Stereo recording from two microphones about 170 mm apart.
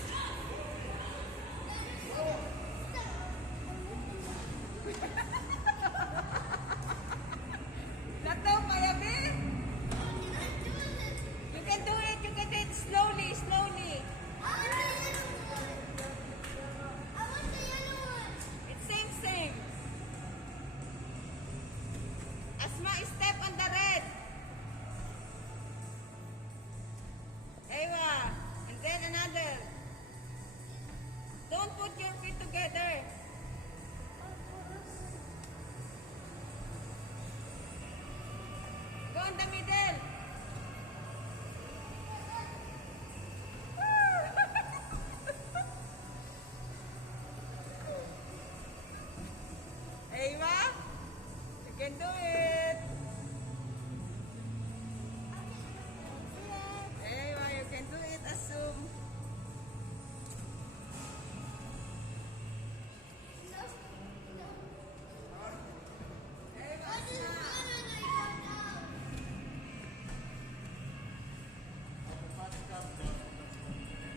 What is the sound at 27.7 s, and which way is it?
Vehicle, 50° left (ahead or behind).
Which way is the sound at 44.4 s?
65° left (ahead or behind).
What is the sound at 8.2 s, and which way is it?
Vehicle, 75° left (ahead or behind).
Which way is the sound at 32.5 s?
55° left (ahead or behind).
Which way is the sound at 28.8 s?
50° left (ahead or behind).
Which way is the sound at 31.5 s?
50° left (ahead or behind).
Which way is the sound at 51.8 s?
60° left (ahead or behind).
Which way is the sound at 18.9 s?
50° left (ahead or behind).